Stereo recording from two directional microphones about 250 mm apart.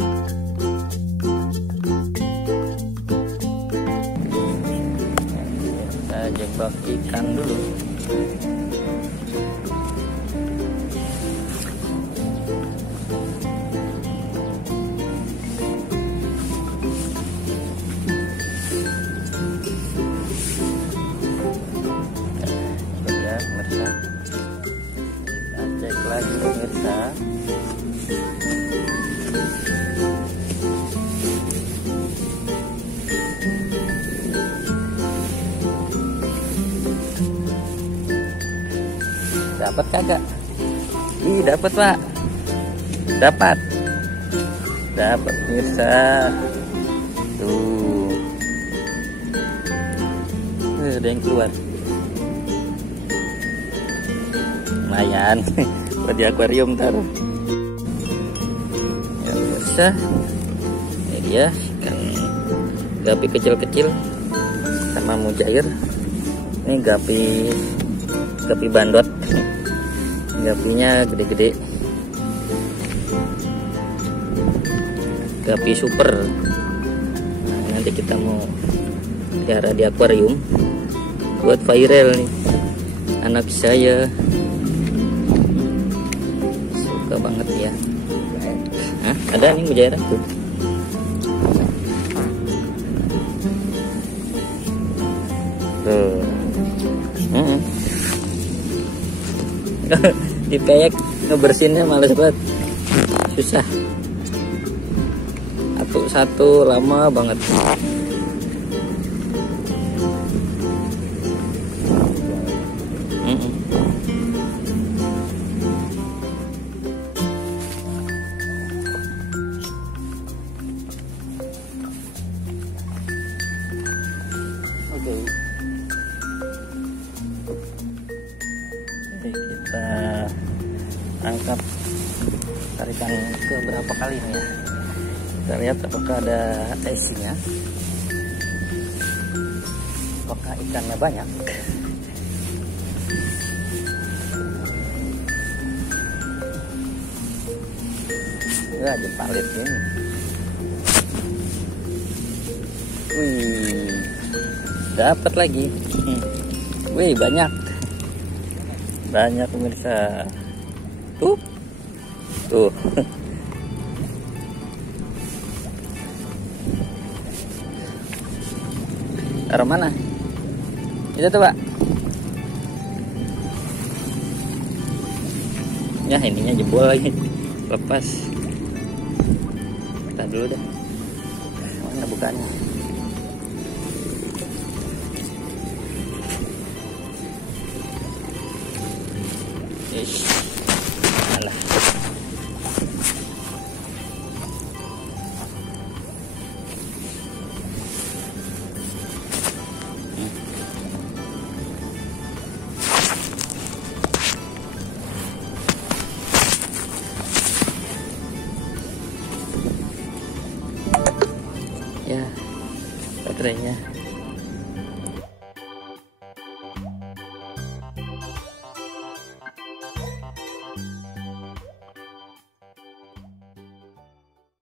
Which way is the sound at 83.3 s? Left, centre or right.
Centre.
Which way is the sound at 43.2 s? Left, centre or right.
Centre.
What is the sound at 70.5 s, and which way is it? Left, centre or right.
Speech, centre.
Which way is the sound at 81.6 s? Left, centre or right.
Right.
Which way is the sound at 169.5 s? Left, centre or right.
Centre.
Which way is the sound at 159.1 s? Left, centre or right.
Centre.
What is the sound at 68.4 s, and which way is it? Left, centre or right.
Speech, centre.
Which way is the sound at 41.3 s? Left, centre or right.
Centre.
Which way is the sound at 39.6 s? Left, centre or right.
Centre.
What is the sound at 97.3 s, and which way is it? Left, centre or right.
Music, centre.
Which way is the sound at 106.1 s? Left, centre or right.
Centre.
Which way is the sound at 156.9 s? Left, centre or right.
Centre.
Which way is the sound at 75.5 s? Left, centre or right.
Centre.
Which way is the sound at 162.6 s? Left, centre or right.
Centre.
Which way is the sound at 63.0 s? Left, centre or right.
Centre.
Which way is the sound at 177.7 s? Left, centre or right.
Right.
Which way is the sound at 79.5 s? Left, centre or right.
Right.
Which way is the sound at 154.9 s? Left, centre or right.
Centre.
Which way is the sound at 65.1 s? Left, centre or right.
Centre.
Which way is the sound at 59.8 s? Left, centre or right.
Centre.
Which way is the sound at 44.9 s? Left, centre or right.
Centre.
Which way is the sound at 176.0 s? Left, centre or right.
Right.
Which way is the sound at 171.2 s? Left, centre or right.
Centre.